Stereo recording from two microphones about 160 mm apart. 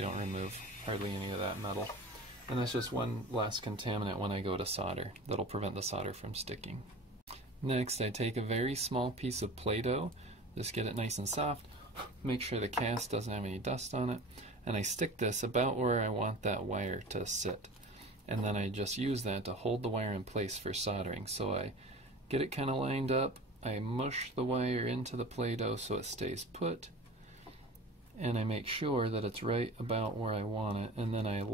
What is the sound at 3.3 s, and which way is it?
Speech, 30° right (ahead or behind).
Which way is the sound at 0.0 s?
45° right (ahead or behind).